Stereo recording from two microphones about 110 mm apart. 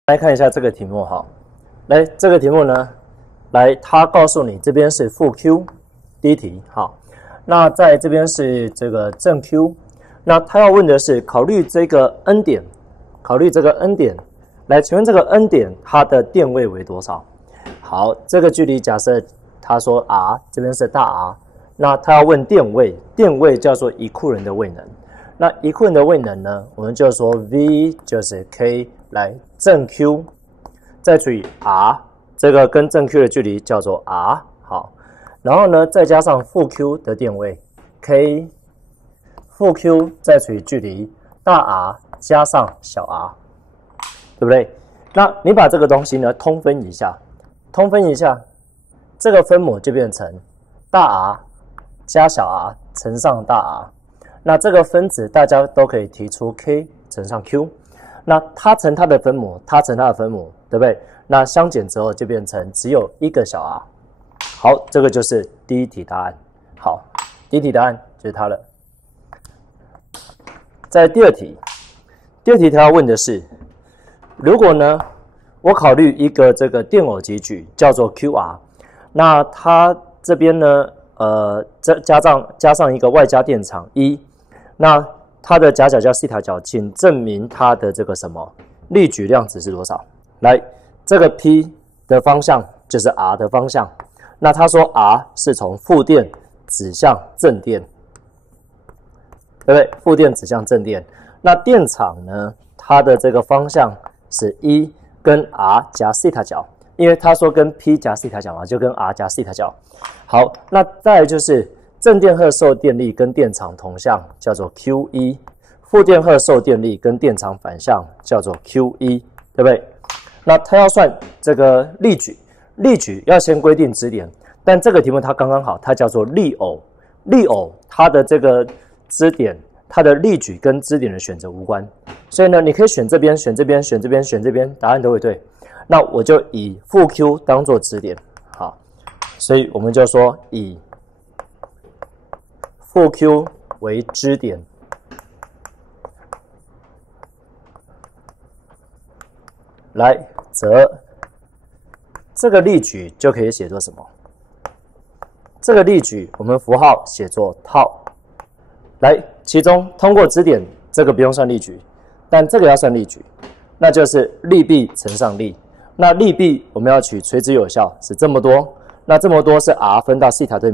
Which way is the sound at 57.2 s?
15° right (ahead or behind).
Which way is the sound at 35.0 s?
30° right (ahead or behind).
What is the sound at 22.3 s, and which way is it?
A man's voice, 5° left (ahead or behind).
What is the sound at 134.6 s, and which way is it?
Speech, 40° left (ahead or behind).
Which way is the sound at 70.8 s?
25° right (ahead or behind).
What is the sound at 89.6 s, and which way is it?
Speech, 20° right (ahead or behind).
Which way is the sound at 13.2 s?
40° right (ahead or behind).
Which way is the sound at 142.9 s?
30° right (ahead or behind).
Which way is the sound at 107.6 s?
20° left (ahead or behind).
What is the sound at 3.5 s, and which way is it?
Speech, centre (ahead or behind).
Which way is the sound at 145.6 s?
40° right (ahead or behind).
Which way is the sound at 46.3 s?
25° right (ahead or behind).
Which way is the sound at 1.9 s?
35° right (ahead or behind).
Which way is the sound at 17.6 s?
35° right (ahead or behind).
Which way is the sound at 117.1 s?
20° right (ahead or behind).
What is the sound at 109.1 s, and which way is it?
Speech, 30° right (ahead or behind).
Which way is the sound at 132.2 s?
35° right (ahead or behind).